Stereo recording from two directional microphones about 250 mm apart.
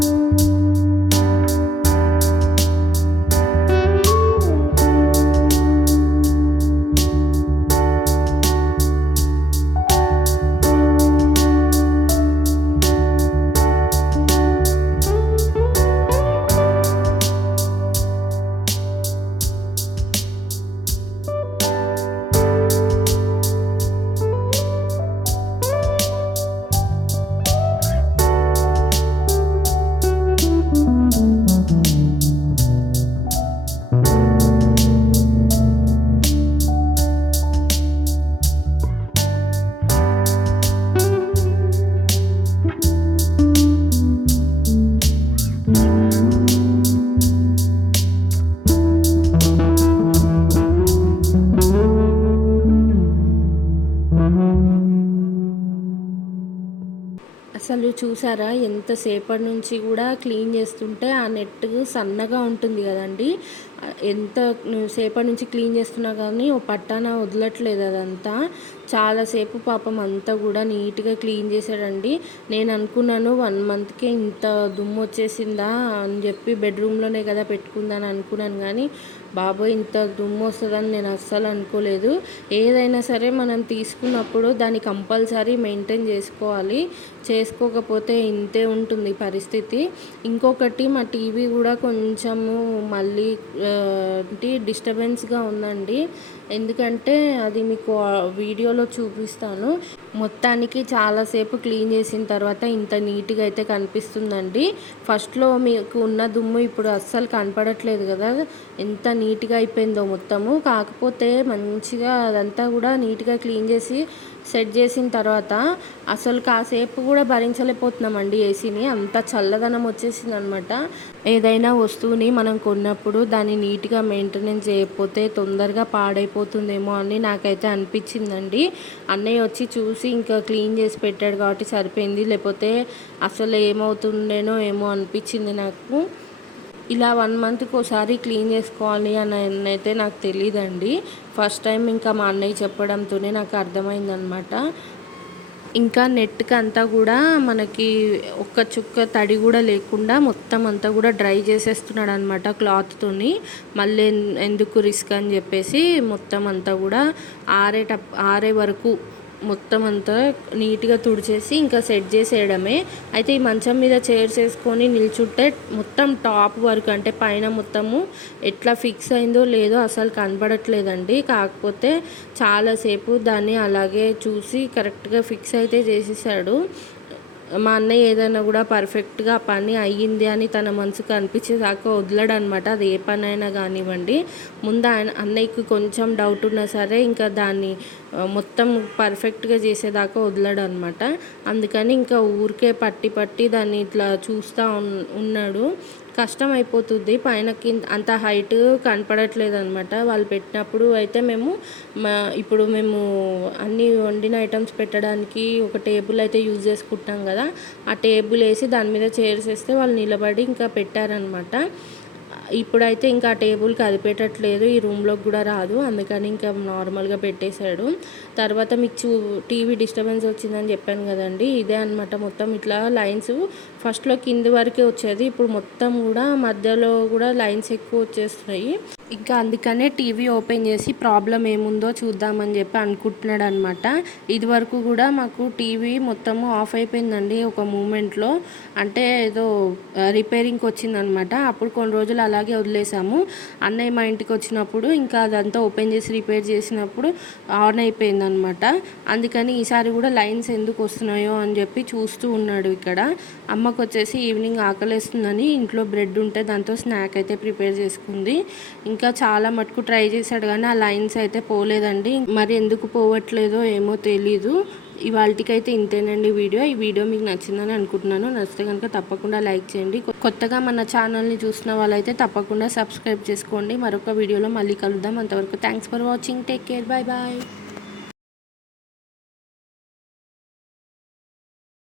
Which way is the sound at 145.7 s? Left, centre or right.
Left.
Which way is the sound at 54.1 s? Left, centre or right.
Centre.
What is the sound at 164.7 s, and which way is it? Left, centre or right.
A woman's voice, left.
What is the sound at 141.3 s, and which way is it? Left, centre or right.
Speech, left.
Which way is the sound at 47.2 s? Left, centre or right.
Centre.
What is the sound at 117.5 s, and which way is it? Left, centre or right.
A woman's voice, left.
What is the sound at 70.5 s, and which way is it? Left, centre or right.
A woman's voice, left.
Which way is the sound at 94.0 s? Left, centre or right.
Left.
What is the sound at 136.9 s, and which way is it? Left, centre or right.
A woman's voice, left.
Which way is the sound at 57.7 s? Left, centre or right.
Left.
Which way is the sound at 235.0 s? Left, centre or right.
Left.